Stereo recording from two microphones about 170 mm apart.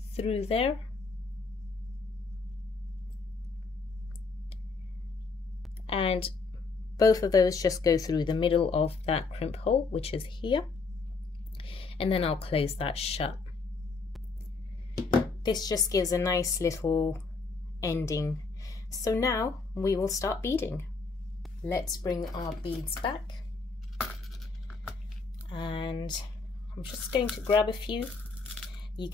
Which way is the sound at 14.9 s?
25° left (ahead or behind).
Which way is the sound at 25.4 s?
30° left (ahead or behind).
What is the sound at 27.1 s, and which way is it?
Speech, 30° left (ahead or behind).